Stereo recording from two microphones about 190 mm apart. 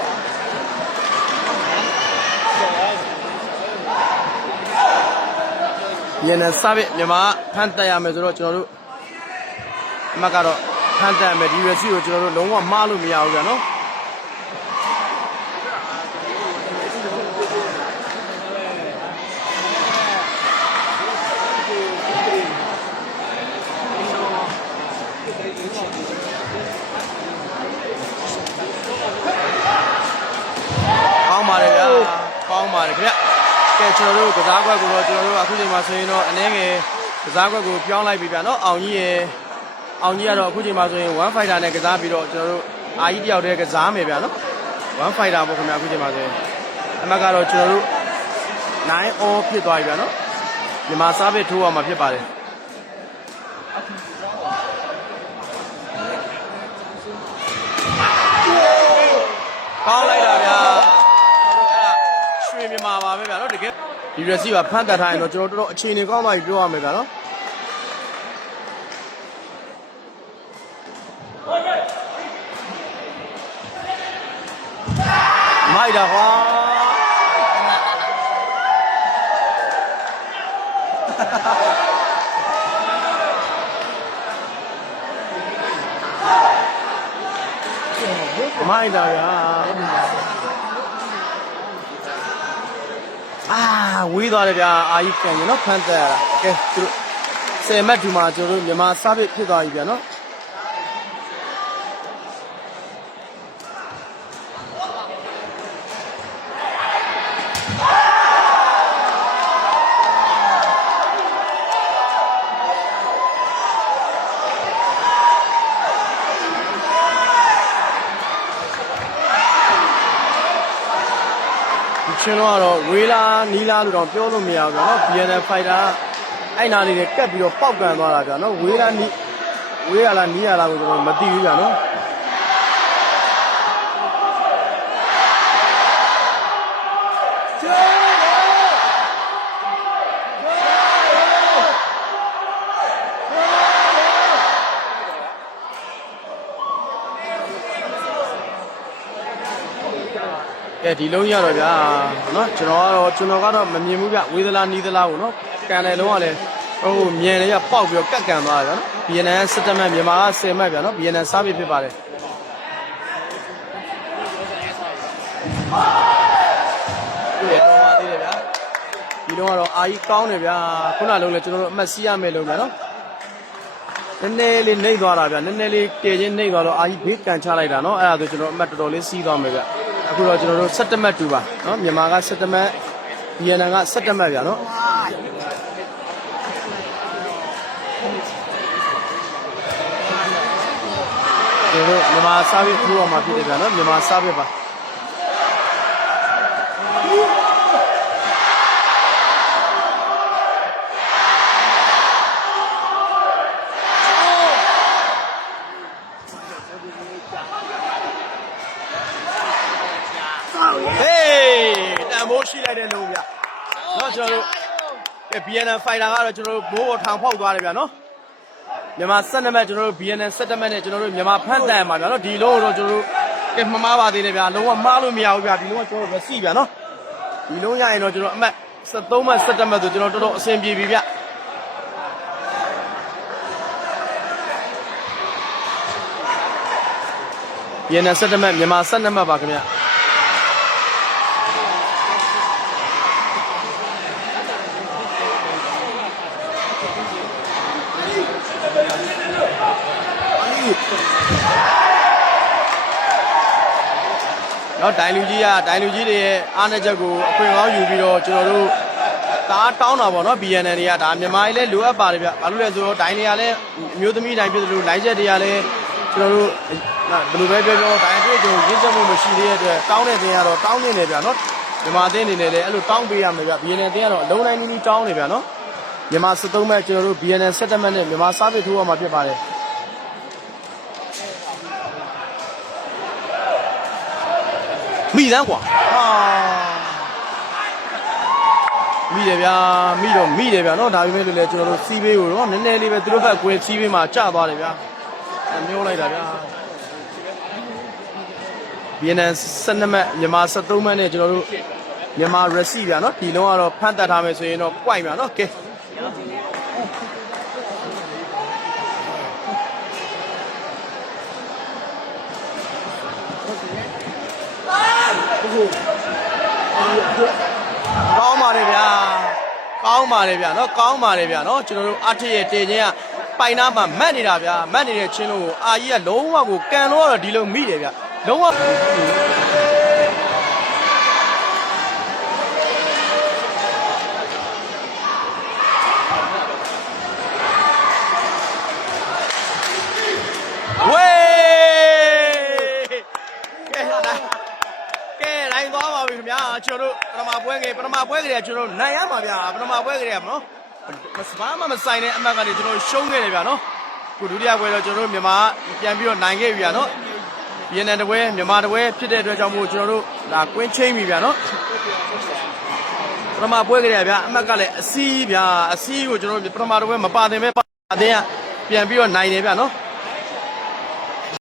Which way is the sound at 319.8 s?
Centre (ahead or behind).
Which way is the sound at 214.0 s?
Centre (ahead or behind).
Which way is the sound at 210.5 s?
15° right (ahead or behind).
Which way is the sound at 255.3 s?
Centre (ahead or behind).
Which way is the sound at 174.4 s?
15° left (ahead or behind).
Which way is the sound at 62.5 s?
Centre (ahead or behind).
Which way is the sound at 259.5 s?
Centre (ahead or behind).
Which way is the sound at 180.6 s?
Centre (ahead or behind).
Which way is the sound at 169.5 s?
15° left (ahead or behind).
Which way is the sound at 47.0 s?
5° right (ahead or behind).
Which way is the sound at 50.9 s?
10° right (ahead or behind).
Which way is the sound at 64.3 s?
Centre (ahead or behind).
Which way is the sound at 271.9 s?
Centre (ahead or behind).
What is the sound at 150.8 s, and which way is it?
A man's voice, centre (ahead or behind).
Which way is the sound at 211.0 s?
10° left (ahead or behind).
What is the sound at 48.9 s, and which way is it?
Speech, 15° right (ahead or behind).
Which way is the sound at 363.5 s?
5° left (ahead or behind).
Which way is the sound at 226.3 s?
20° left (ahead or behind).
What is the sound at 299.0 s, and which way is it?
A man's voice, centre (ahead or behind).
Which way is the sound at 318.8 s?
Centre (ahead or behind).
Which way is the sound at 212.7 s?
15° right (ahead or behind).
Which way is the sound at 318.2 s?
20° left (ahead or behind).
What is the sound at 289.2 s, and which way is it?
A man's voice, centre (ahead or behind).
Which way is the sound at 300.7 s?
20° left (ahead or behind).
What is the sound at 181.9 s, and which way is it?
Speech, 20° right (ahead or behind).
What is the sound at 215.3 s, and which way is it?
A man's voice, centre (ahead or behind).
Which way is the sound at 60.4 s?
Centre (ahead or behind).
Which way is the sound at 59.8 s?
10° left (ahead or behind).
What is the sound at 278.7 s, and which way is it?
Speech, 20° right (ahead or behind).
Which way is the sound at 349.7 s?
Centre (ahead or behind).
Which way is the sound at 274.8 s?
10° right (ahead or behind).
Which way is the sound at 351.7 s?
Centre (ahead or behind).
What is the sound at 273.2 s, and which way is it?
Speech, 25° right (ahead or behind).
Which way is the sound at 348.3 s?
10° right (ahead or behind).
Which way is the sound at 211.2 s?
Centre (ahead or behind).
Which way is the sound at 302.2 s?
15° left (ahead or behind).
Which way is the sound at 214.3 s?
25° left (ahead or behind).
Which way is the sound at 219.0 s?
10° right (ahead or behind).